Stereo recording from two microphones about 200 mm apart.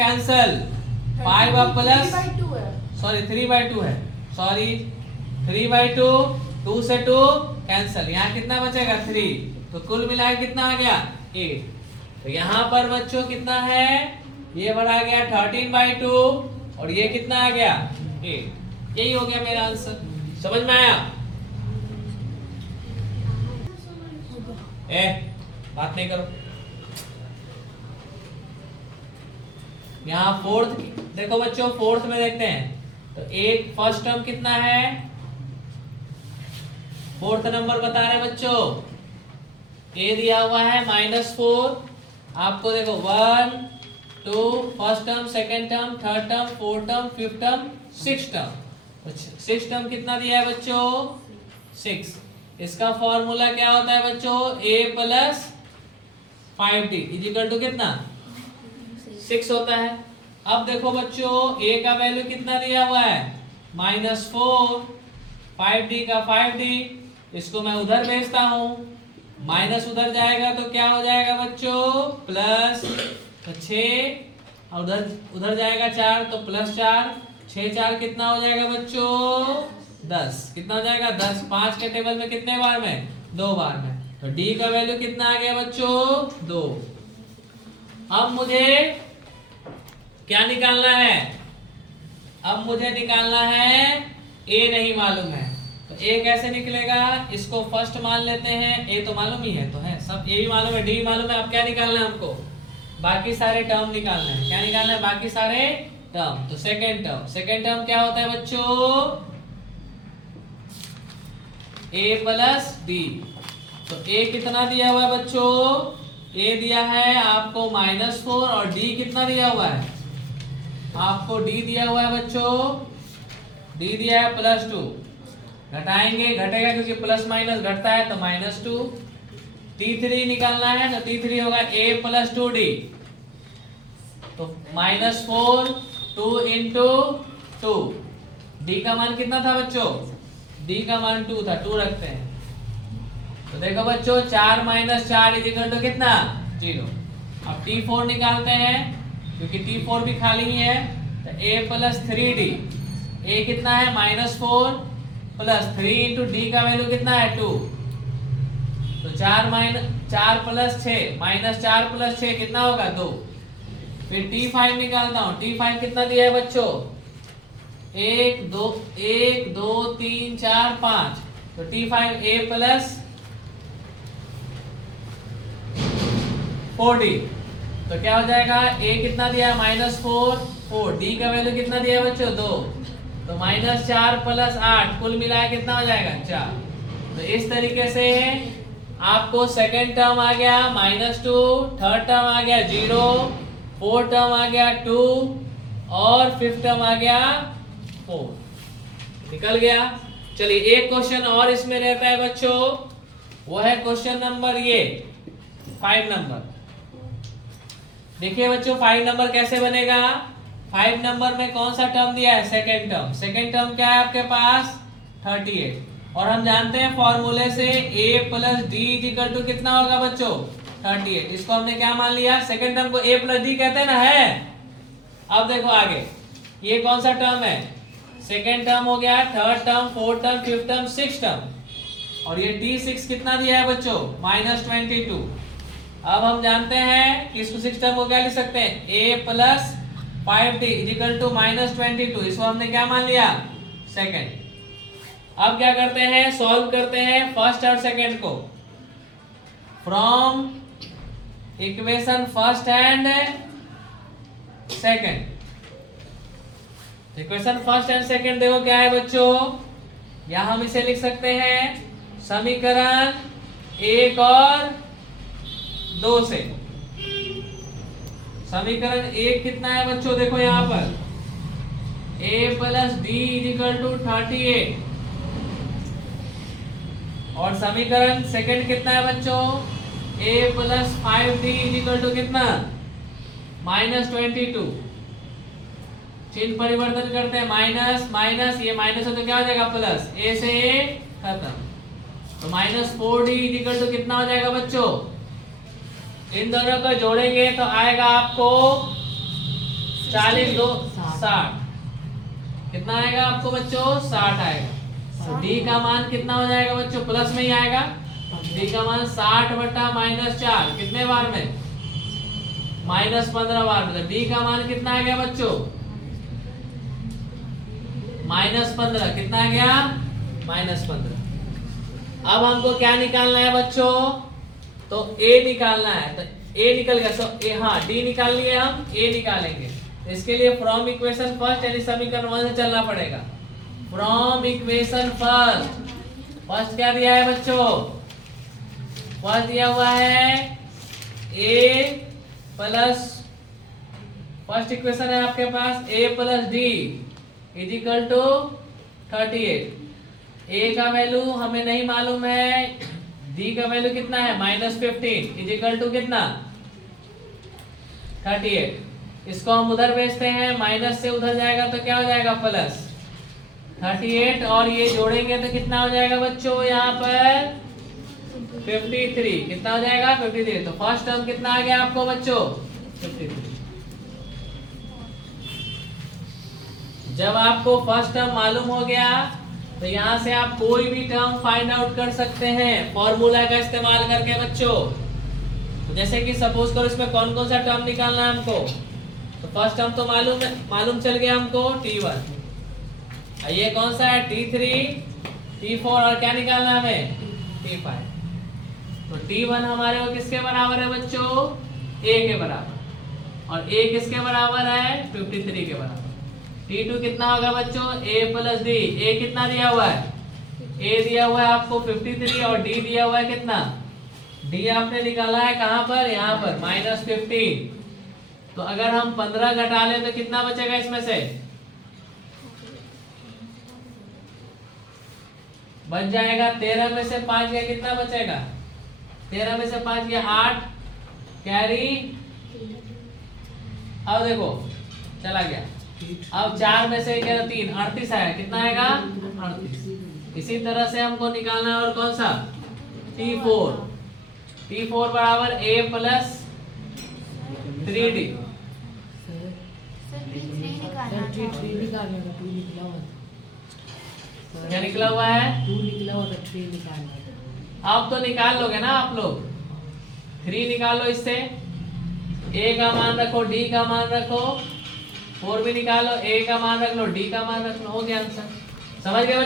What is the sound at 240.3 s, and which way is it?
Speech, 15° right (ahead or behind).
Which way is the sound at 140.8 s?
20° right (ahead or behind).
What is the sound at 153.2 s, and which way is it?
Speech, 15° right (ahead or behind).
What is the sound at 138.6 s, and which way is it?
Speech, 15° right (ahead or behind).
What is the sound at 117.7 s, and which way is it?
Speech, 20° right (ahead or behind).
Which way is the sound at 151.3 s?
15° right (ahead or behind).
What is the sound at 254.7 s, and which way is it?
Speech, 25° right (ahead or behind).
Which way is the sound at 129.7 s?
15° right (ahead or behind).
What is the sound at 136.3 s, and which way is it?
Speech, 15° right (ahead or behind).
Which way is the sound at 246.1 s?
40° right (ahead or behind).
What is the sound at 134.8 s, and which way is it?
Speech, 15° right (ahead or behind).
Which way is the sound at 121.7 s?
20° right (ahead or behind).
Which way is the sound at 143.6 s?
15° right (ahead or behind).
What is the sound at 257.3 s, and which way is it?
Speech, 20° right (ahead or behind).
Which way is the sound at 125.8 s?
15° right (ahead or behind).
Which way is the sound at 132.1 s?
15° right (ahead or behind).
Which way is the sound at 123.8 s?
20° right (ahead or behind).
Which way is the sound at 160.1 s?
15° right (ahead or behind).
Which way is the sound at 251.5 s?
20° right (ahead or behind).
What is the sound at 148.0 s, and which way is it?
A man's voice, 20° right (ahead or behind).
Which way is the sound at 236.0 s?
20° right (ahead or behind).